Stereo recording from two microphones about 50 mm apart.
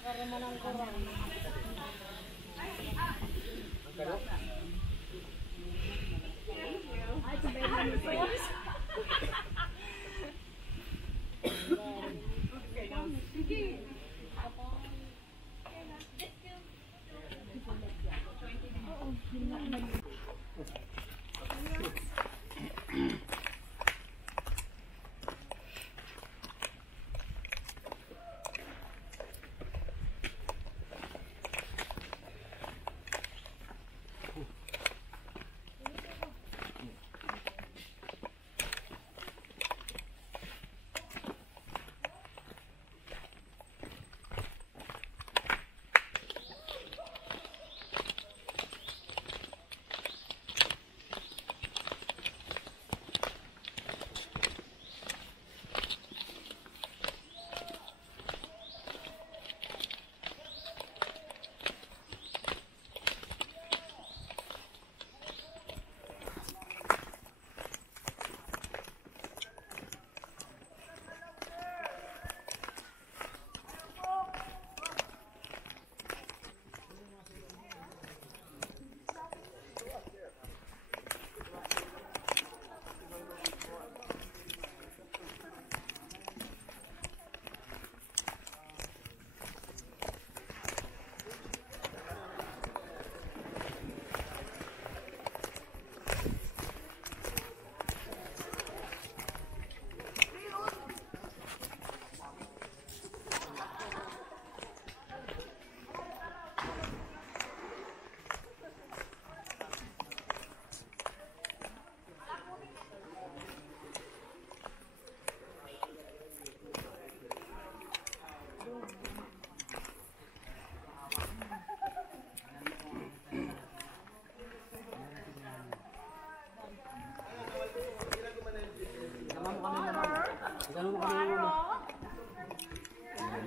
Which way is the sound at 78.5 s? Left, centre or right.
Left.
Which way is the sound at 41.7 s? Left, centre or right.
Left.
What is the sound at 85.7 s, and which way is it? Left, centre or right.
Clip-clop, left.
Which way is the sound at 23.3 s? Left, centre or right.
Left.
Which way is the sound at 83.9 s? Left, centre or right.
Left.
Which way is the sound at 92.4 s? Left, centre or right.
Left.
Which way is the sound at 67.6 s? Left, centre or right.
Left.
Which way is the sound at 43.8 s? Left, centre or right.
Left.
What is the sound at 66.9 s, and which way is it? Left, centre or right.
Dog, left.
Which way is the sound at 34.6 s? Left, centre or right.
Left.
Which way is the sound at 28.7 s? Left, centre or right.
Left.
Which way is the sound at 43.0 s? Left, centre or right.
Left.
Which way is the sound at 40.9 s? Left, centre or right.
Left.